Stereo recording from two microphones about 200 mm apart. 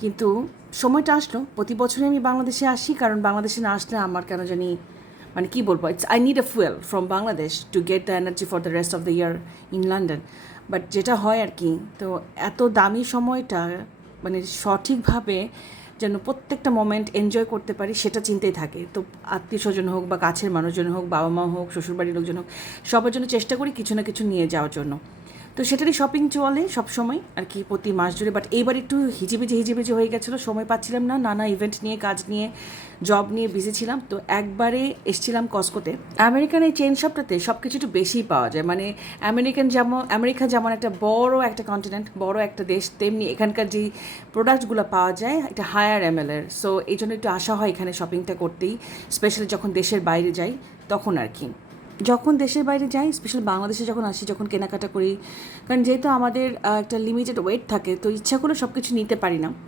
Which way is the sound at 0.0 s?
15° right (ahead or behind).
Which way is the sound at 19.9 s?
10° right (ahead or behind).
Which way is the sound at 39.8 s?
10° right (ahead or behind).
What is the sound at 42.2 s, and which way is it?
A woman's voice, 5° right (ahead or behind).